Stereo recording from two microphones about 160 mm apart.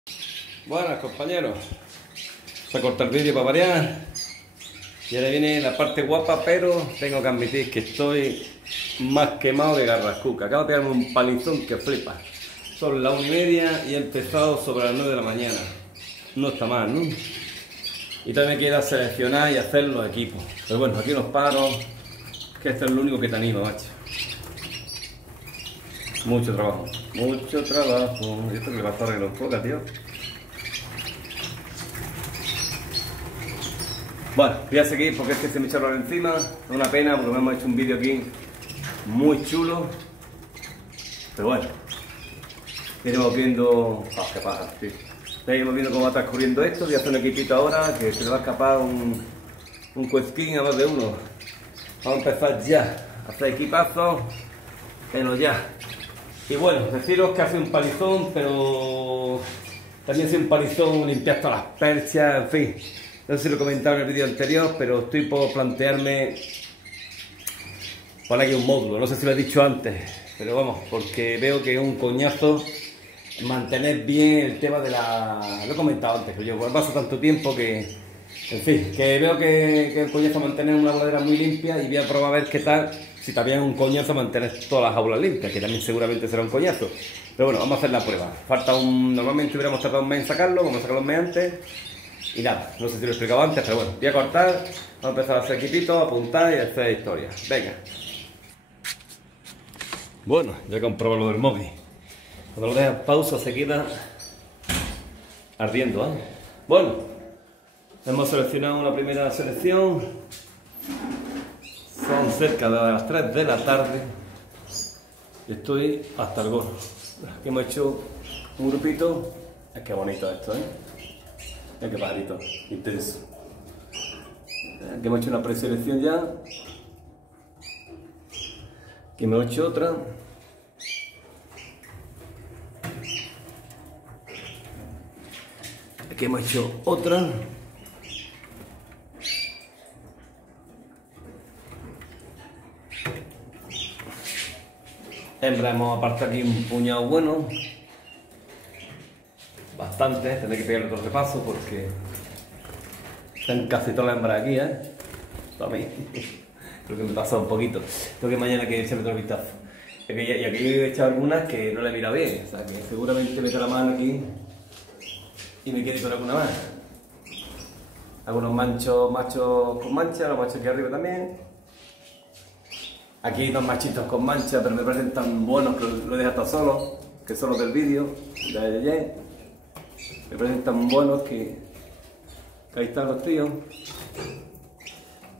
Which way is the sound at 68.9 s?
25° left (ahead or behind).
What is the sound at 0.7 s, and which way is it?
Speech, 5° right (ahead or behind).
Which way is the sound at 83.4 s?
30° left (ahead or behind).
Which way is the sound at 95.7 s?
20° left (ahead or behind).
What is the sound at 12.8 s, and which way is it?
Speech, 45° right (ahead or behind).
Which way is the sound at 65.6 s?
25° left (ahead or behind).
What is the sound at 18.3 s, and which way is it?
A man's voice, 30° right (ahead or behind).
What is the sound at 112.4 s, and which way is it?
Speech, 40° right (ahead or behind).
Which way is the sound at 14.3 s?
40° right (ahead or behind).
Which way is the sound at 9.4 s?
25° right (ahead or behind).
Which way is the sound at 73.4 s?
30° left (ahead or behind).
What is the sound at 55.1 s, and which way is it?
A man's voice, 15° left (ahead or behind).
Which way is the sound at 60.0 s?
30° left (ahead or behind).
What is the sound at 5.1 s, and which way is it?
Speech, 5° right (ahead or behind).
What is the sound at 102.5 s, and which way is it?
Speech, centre (ahead or behind).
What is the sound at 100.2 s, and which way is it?
Speech, centre (ahead or behind).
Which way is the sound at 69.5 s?
15° left (ahead or behind).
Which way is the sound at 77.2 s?
15° left (ahead or behind).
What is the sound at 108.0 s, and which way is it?
A man's voice, 45° right (ahead or behind).